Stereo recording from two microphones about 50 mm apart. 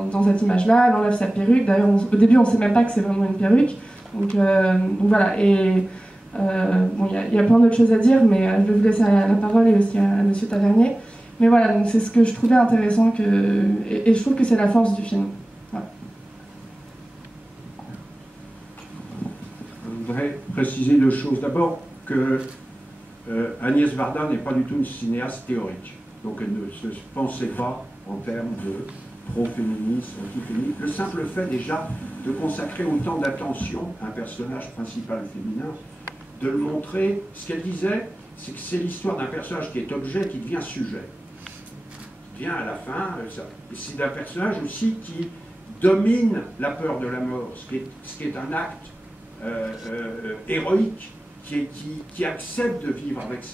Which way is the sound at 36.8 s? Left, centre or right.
Left.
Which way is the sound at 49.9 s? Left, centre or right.
Centre.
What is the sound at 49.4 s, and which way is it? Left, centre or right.
A man's voice, left.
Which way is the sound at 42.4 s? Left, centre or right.
Left.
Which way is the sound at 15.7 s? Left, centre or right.
Centre.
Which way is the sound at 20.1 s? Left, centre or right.
Left.